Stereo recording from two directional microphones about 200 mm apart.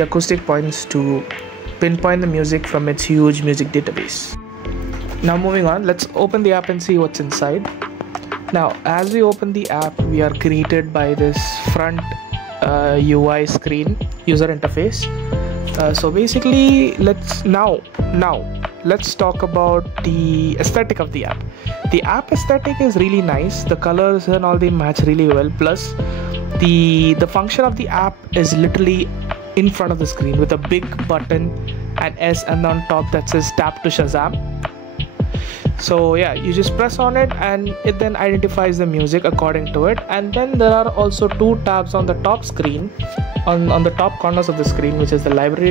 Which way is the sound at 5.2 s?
25° right (ahead or behind).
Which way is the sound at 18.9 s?
45° right (ahead or behind).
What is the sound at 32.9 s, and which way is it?
Speech, 40° right (ahead or behind).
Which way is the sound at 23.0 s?
50° right (ahead or behind).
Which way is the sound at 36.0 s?
40° right (ahead or behind).